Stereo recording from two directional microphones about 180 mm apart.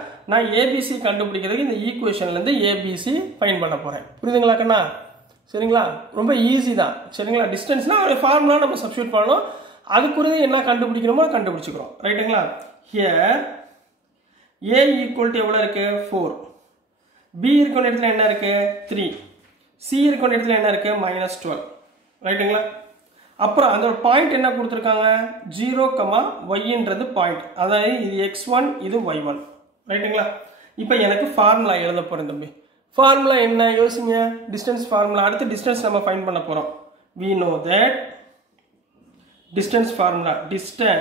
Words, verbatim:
நான் ஏபிசி கண்டுபிடிக்கிறதுக்கு இந்த ஈக்குவேஷன்லேருந்து ஏபிசி ஃபைண்ட் பண்ண போகிறேன். புரியுதுங்களா கண்ணா? சரிங்களா? ரொம்ப ஈஸி தான். சரிங்களா? டிஸ்டன்ஸ்னால் ஒரு ஃபார்முலா நம்ம சப்ஸ்டியூட் பண்ணணும். அதுக்குரிய என்ன கண்டுபிடிக்கணுமோ கண்டுபிடிச்சிக்கிறோம். ரைட்டுங்களா? ஹியர் ஏ ஈக்குவல் டு எவ்வளோ இருக்குது? ஃபோர். பி இருக்கிற இடத்துல என்ன இருக்குது? த்ரீ. சி இருக்கிற இடத்துல என்ன இருக்குது? Minus twelve. ரைட்டுங்களா? அப்புறம் அந்த பாயிண்ட் என்ன கொடுத்துருக்காங்க? Zero comma ஒய்ன்றது point. அதாவது இது எக்ஸ் ஒன், இது ஒய் ஒன். ரைட்டுங்களா? இப்போ எனக்கு ஃபார்முலா எழுத போகிறேன் தம்பி. ஃபார்முலா என்ன யோசிங்க? Distance formula. அடுத்து டிஸ்டன்ஸ் நம்ம ஃபைண்ட் பண்ண போகிறோம். we know that distance formula distance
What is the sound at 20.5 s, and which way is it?
Speech, 35° right (ahead or behind).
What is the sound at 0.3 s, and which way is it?
Speech, 30° right (ahead or behind).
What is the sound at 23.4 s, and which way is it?
Speech, 30° right (ahead or behind).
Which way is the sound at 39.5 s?
35° right (ahead or behind).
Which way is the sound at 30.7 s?
40° right (ahead or behind).